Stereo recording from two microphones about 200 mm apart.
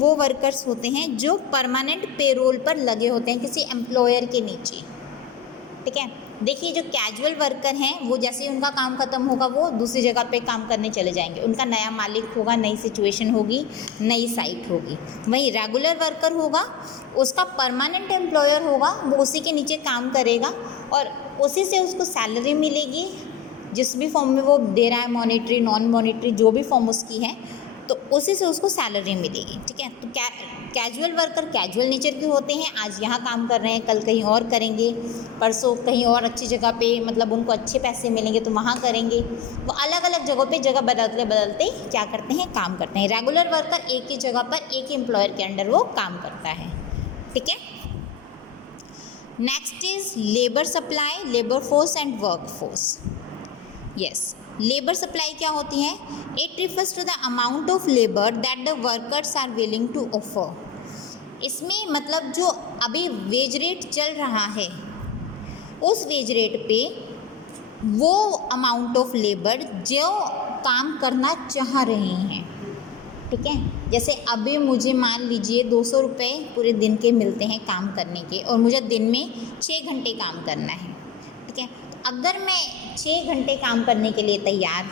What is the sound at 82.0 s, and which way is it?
A woman's voice, 20° left (ahead or behind).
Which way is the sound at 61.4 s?
20° left (ahead or behind).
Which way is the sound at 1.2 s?
25° left (ahead or behind).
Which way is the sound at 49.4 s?
30° left (ahead or behind).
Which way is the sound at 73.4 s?
20° left (ahead or behind).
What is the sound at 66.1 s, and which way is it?
A woman's voice, 25° left (ahead or behind).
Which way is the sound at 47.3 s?
30° left (ahead or behind).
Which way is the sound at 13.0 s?
25° left (ahead or behind).